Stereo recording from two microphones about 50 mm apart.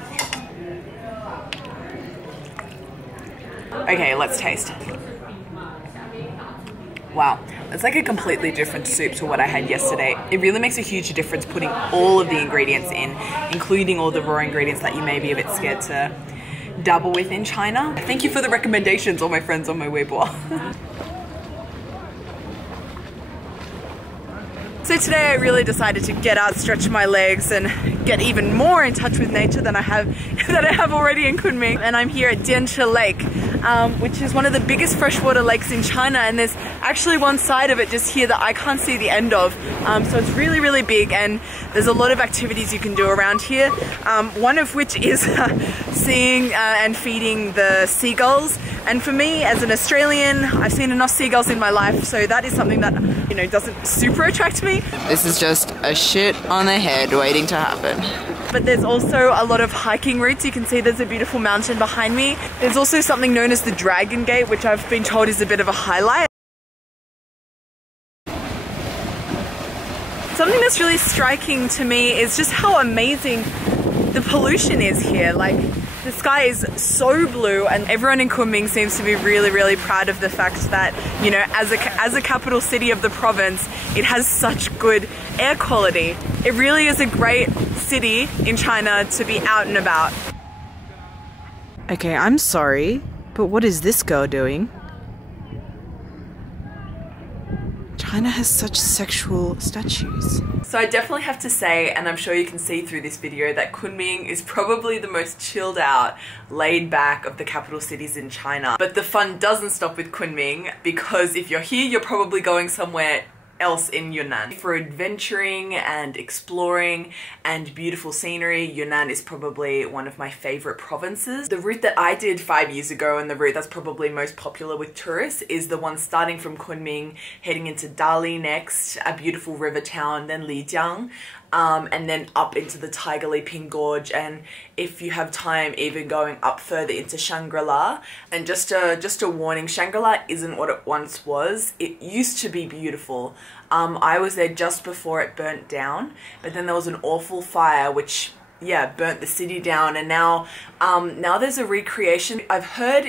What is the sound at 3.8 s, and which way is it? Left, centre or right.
Speech, centre.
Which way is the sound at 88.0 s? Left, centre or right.
Centre.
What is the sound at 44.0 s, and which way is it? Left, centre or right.
Speech, centre.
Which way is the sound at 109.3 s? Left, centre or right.
Centre.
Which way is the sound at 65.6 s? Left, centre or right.
Centre.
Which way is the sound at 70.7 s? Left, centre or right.
Centre.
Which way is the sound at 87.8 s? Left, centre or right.
Centre.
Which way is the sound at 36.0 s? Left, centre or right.
Centre.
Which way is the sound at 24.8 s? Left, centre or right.
Centre.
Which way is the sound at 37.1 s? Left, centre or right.
Left.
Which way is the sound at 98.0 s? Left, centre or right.
Centre.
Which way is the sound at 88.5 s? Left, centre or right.
Centre.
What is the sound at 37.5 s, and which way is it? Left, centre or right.
Speech, centre.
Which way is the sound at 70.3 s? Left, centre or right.
Centre.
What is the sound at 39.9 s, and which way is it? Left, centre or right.
Speech, centre.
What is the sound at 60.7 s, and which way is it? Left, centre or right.
Speech, centre.